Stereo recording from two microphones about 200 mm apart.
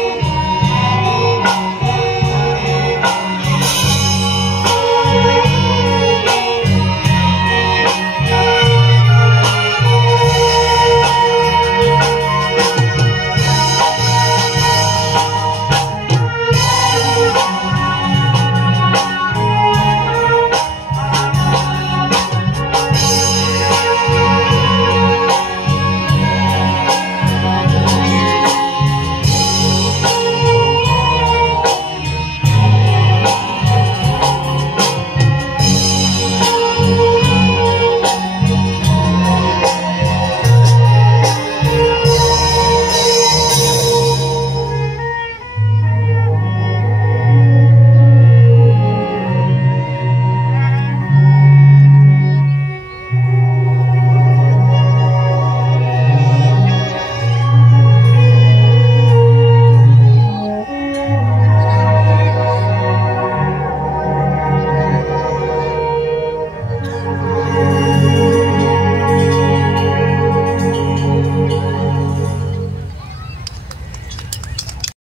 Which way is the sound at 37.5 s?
25° right (ahead or behind).